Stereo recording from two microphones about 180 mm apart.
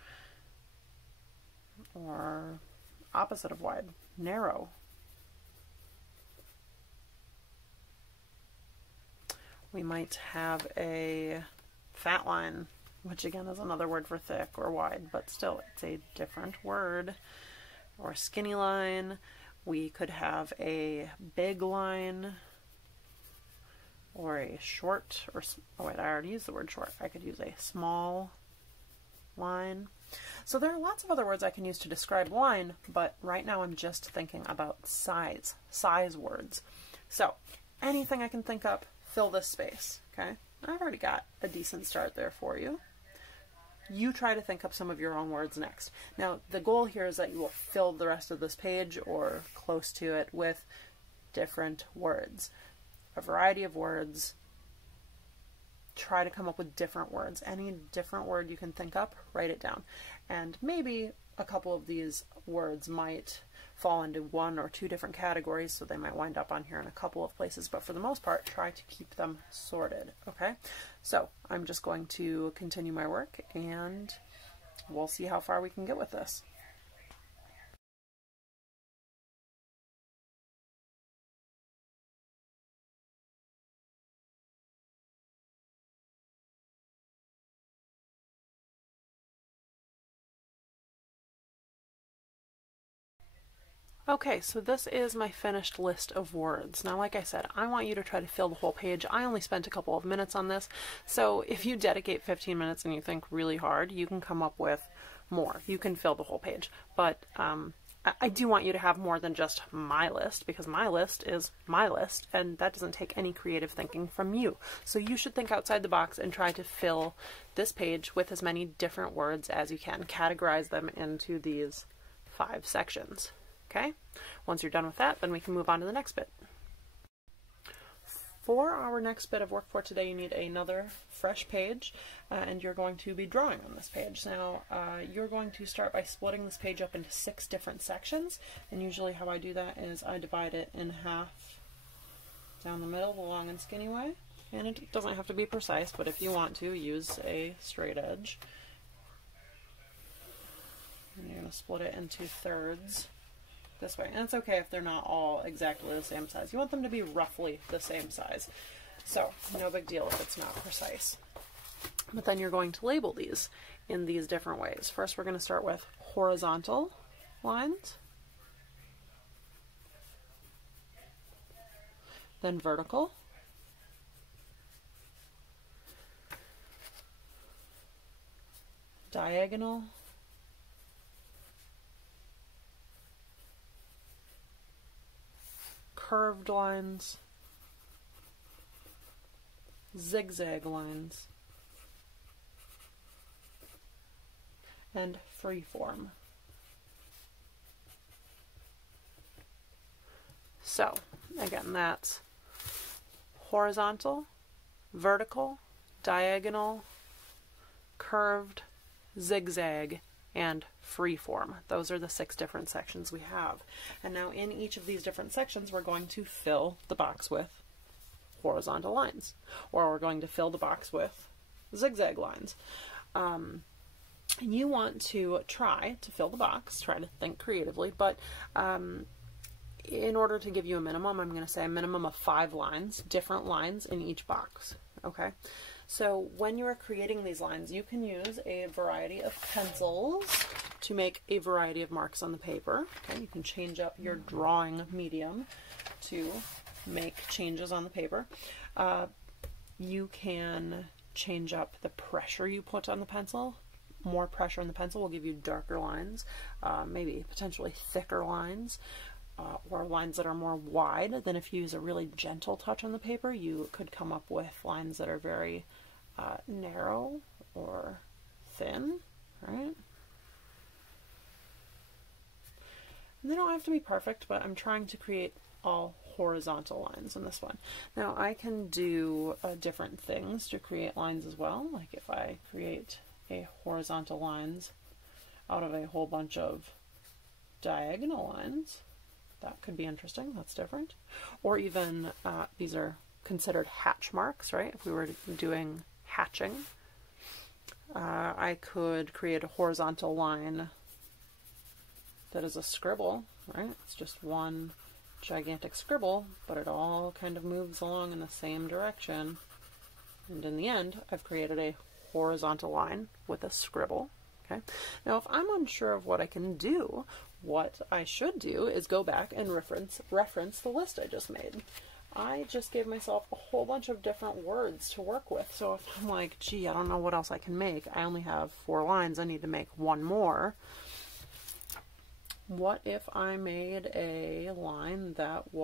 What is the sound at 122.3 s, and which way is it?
Speech, 5° right (ahead or behind).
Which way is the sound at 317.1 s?
30° right (ahead or behind).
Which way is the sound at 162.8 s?
Centre (ahead or behind).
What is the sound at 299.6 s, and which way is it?
Speech, 20° right (ahead or behind).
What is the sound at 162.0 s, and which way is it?
Speech, 20° right (ahead or behind).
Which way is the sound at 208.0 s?
5° right (ahead or behind).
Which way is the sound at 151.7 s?
40° right (ahead or behind).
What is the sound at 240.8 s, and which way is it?
Speech, 30° right (ahead or behind).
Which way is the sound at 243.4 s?
40° right (ahead or behind).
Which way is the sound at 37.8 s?
15° right (ahead or behind).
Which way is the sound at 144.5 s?
40° right (ahead or behind).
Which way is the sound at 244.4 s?
25° right (ahead or behind).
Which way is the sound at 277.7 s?
20° right (ahead or behind).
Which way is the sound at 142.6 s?
40° right (ahead or behind).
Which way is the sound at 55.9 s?
20° right (ahead or behind).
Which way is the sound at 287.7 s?
35° right (ahead or behind).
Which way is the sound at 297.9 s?
15° right (ahead or behind).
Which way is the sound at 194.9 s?
35° right (ahead or behind).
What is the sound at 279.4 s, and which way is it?
Speech, 30° right (ahead or behind).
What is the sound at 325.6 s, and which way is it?
Speech, 35° right (ahead or behind).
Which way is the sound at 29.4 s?
5° right (ahead or behind).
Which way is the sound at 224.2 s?
40° right (ahead or behind).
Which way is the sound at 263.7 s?
35° right (ahead or behind).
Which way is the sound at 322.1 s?
30° right (ahead or behind).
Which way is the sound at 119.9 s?
5° right (ahead or behind).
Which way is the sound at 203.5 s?
5° right (ahead or behind).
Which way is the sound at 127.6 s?
10° right (ahead or behind).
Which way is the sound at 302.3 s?
25° right (ahead or behind).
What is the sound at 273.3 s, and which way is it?
Speech, 40° right (ahead or behind).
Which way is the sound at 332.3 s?
30° right (ahead or behind).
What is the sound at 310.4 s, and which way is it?
Speech, 30° right (ahead or behind).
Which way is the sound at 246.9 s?
35° right (ahead or behind).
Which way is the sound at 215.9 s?
45° right (ahead or behind).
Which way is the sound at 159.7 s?
45° right (ahead or behind).